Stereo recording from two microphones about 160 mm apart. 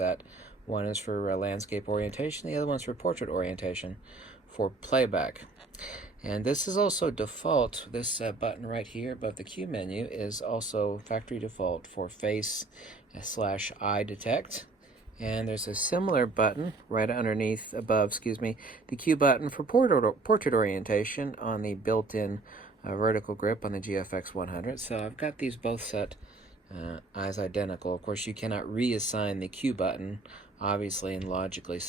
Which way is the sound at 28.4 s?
55° left (ahead or behind).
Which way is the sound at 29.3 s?
10° right (ahead or behind).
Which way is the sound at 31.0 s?
50° left (ahead or behind).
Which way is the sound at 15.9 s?
65° left (ahead or behind).